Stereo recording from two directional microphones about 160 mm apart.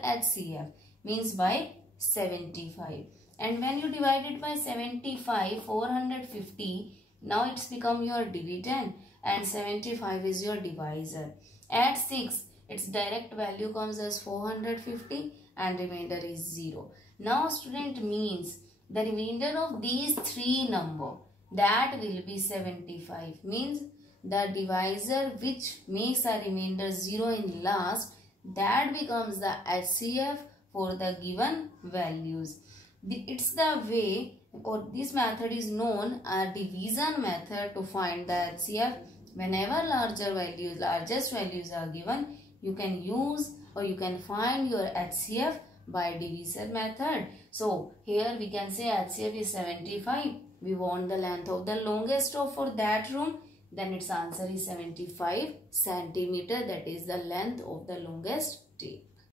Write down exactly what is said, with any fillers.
H C F, means by seventy-five. And when you divide it by seventy-five, four hundred fifty, now it's become your dividend and seventy-five is your divisor. Add six, its direct value comes as four hundred fifty and remainder is zero. Now student, means the remainder of these three number, that will be seventy-five. Means the divisor which makes a remainder zero in last, that becomes the H C F for the given values. It's the way, or this method is known as division method to find the H C F. Whenever larger values, largest values are given, you can use or you can find your H C F by division method. So here we can say H C F is seventy-five. We want the length of the longest rope for that room. Then its answer is seventy-five centimeter. That is the length of the longest tape.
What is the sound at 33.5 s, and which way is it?
A woman's voice, 15° left (ahead or behind).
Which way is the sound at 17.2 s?
15° left (ahead or behind).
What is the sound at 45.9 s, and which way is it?
A woman's voice, 20° left (ahead or behind).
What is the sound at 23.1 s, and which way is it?
A woman's voice, 5° left (ahead or behind).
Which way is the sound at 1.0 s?
15° left (ahead or behind).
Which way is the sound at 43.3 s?
20° left (ahead or behind).